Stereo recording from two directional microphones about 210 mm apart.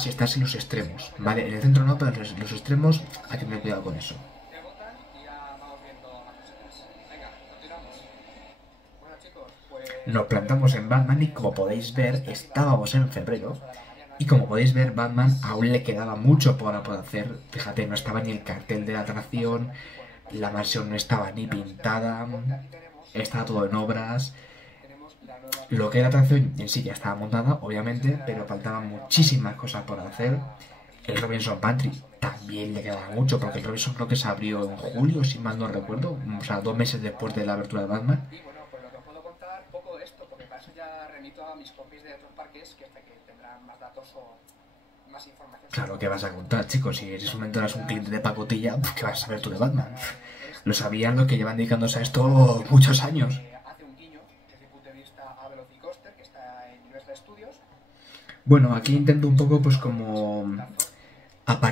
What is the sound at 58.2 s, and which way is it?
Speech, 10° left (ahead or behind).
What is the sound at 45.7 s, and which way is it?
Speech, 5° left (ahead or behind).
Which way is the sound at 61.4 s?
5° left (ahead or behind).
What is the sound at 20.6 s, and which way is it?
Speech, 5° left (ahead or behind).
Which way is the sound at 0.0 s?
5° left (ahead or behind).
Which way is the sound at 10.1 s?
10° left (ahead or behind).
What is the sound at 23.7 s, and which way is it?
Speech, 5° left (ahead or behind).